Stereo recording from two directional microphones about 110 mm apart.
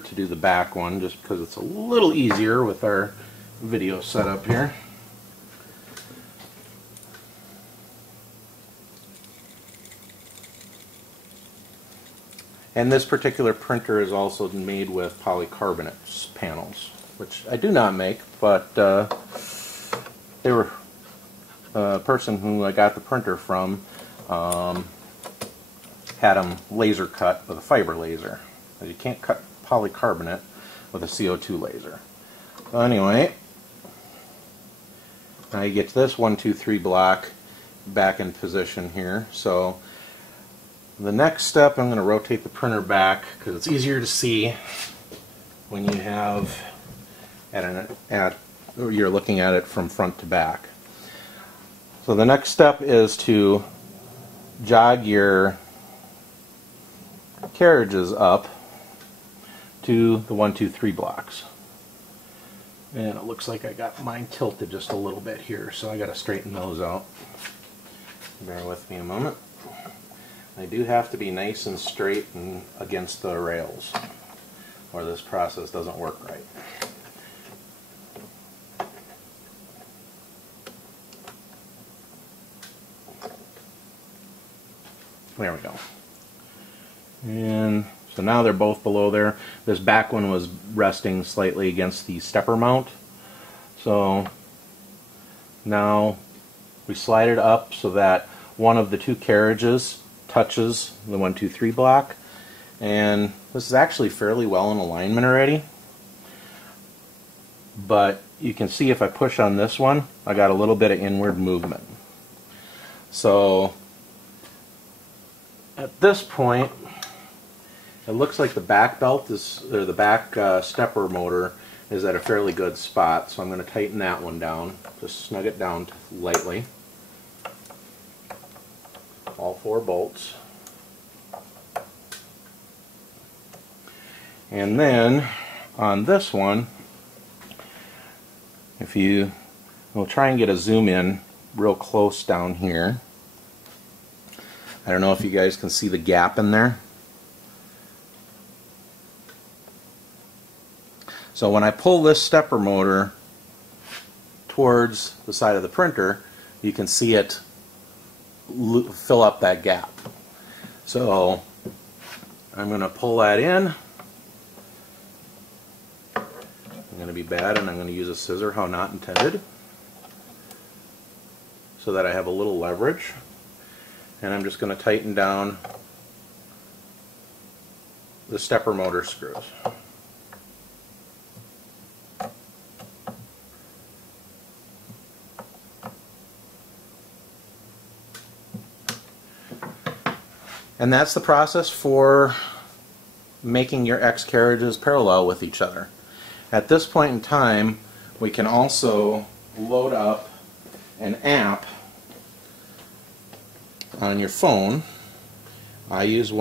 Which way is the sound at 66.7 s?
10° left (ahead or behind).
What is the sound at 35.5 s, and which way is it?
Speech, 30° left (ahead or behind).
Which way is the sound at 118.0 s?
20° left (ahead or behind).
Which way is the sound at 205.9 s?
45° right (ahead or behind).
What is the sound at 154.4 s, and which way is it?
Speech, 25° left (ahead or behind).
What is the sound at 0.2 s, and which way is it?
Speech, 20° left (ahead or behind).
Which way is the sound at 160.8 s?
30° left (ahead or behind).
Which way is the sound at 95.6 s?
5° left (ahead or behind).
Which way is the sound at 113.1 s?
30° left (ahead or behind).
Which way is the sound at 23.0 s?
20° left (ahead or behind).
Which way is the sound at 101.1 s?
5° left (ahead or behind).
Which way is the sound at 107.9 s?
Centre (ahead or behind).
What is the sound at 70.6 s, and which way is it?
Speech, 20° left (ahead or behind).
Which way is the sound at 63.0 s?
Centre (ahead or behind).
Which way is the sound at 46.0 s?
Centre (ahead or behind).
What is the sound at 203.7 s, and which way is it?
Speech, 45° right (ahead or behind).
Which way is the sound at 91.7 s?
20° left (ahead or behind).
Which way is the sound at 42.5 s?
Centre (ahead or behind).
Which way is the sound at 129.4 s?
10° left (ahead or behind).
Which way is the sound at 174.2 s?
20° left (ahead or behind).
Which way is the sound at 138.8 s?
25° left (ahead or behind).